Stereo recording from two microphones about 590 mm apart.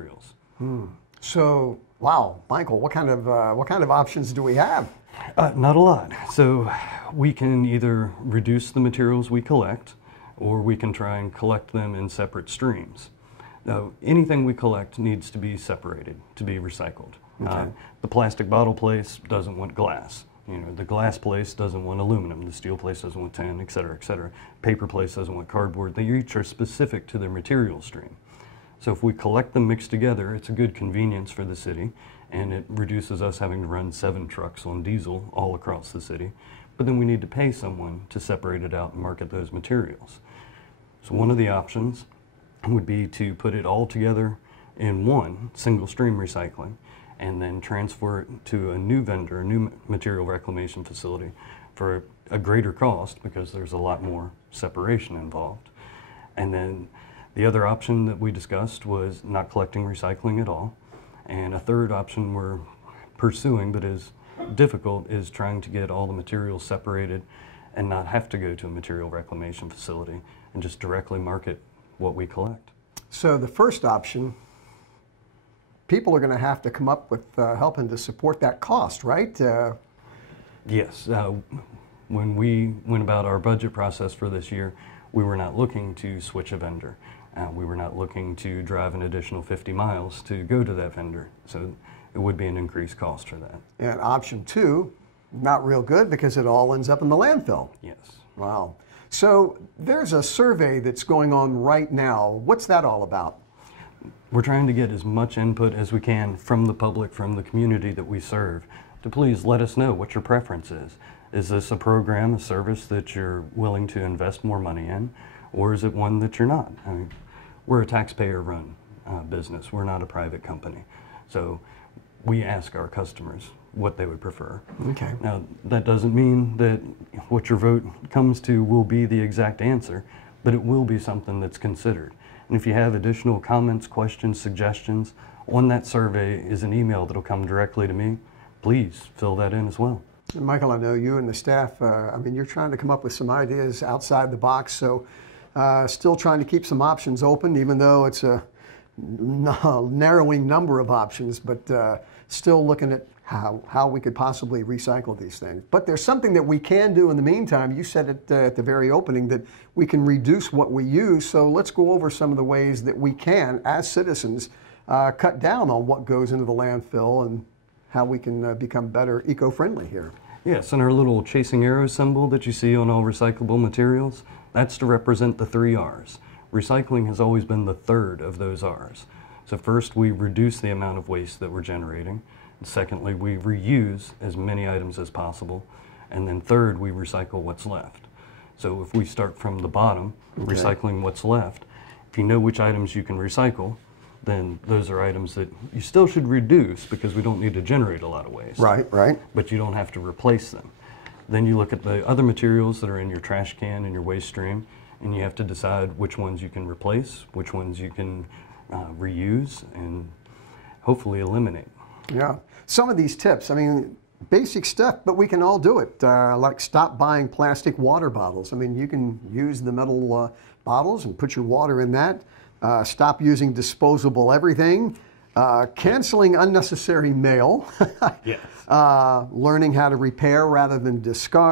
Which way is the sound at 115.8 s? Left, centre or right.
Left.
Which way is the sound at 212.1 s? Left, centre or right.
Right.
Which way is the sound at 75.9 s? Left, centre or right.
Right.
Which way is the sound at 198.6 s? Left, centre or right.
Right.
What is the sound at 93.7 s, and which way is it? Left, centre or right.
Speech, right.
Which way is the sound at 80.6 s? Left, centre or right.
Left.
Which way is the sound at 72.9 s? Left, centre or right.
Right.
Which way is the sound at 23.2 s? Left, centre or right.
Left.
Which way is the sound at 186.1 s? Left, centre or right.
Left.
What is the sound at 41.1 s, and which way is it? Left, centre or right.
Speech, left.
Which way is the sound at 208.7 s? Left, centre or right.
Left.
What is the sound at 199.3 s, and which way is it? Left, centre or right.
Speech, left.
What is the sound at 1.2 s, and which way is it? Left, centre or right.
Speech, right.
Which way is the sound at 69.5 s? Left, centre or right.
Left.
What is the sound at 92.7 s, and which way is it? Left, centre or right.
Speech, left.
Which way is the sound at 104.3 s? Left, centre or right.
Left.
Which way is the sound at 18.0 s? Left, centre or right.
Left.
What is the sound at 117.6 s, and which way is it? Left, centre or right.
Speech, left.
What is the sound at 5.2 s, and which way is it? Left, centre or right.
Speech, left.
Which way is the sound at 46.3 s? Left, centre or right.
Left.